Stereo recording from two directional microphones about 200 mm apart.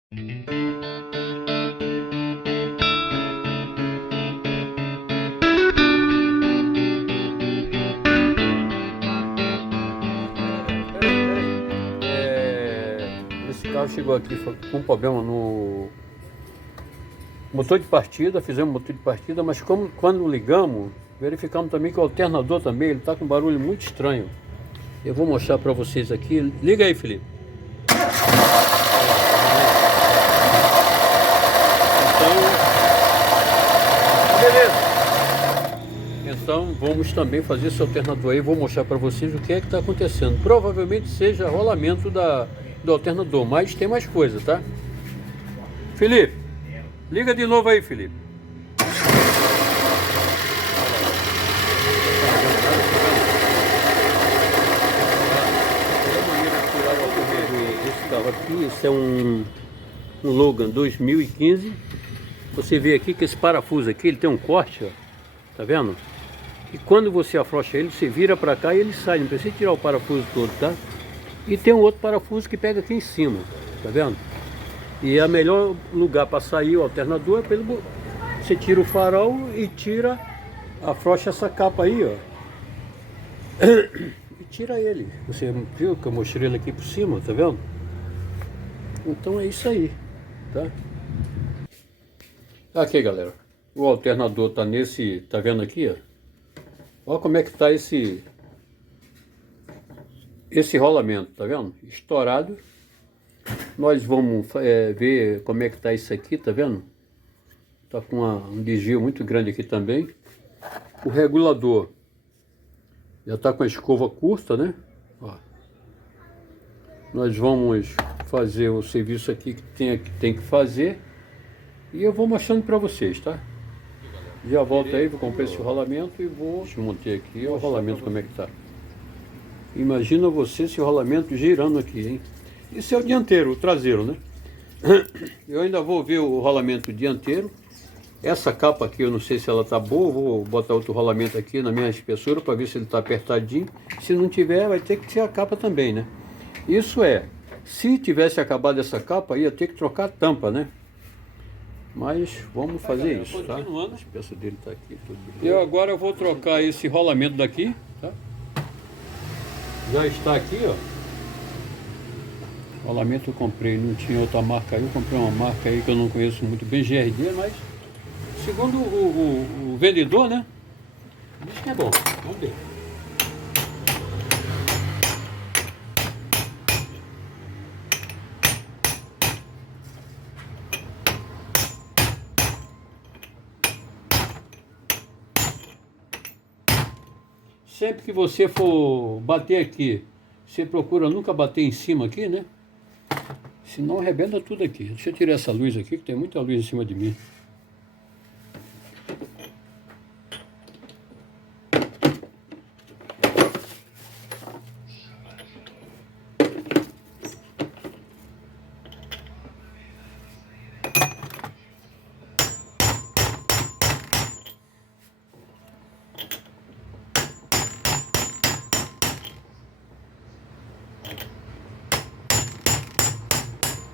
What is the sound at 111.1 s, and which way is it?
Speech, 10° right (ahead or behind).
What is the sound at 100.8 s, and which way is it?
Speech, 25° right (ahead or behind).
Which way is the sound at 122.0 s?
10° right (ahead or behind).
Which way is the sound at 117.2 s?
5° right (ahead or behind).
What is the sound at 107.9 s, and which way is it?
Speech, 10° right (ahead or behind).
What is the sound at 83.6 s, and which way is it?
Speech, 10° right (ahead or behind).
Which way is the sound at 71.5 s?
10° right (ahead or behind).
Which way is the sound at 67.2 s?
10° right (ahead or behind).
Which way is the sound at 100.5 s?
10° right (ahead or behind).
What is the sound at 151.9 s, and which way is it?
Speech, 5° right (ahead or behind).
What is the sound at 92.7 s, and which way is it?
Speech, 25° right (ahead or behind).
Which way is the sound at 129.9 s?
5° right (ahead or behind).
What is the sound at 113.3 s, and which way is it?
Speech, 5° right (ahead or behind).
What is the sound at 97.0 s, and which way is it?
Speech, 15° right (ahead or behind).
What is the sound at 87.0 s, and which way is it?
Speech, 10° right (ahead or behind).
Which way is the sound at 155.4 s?
45° right (ahead or behind).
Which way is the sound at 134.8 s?
5° right (ahead or behind).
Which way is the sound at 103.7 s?
10° right (ahead or behind).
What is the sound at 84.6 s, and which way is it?
Speech, 20° right (ahead or behind).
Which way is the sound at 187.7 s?
35° right (ahead or behind).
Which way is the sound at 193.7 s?
35° right (ahead or behind).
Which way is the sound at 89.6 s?
10° right (ahead or behind).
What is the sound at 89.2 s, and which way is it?
Speech, 15° right (ahead or behind).